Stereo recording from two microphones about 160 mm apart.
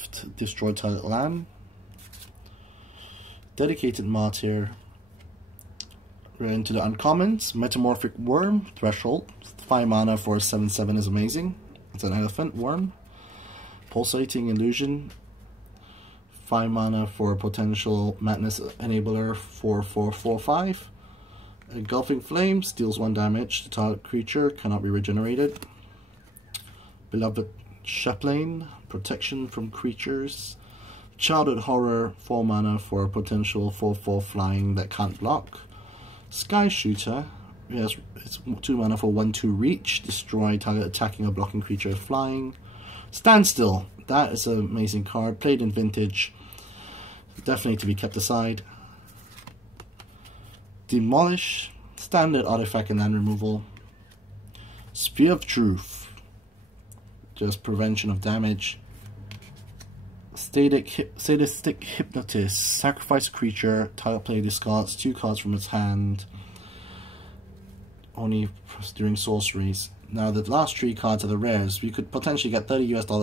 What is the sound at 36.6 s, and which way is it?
Speech, 45° right (ahead or behind).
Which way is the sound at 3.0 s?
50° right (ahead or behind).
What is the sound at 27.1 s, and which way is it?
Speech, 45° right (ahead or behind).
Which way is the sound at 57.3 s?
45° right (ahead or behind).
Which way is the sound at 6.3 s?
45° right (ahead or behind).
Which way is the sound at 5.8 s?
50° right (ahead or behind).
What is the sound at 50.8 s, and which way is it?
Speech, 50° right (ahead or behind).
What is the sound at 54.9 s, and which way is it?
Speech, 45° right (ahead or behind).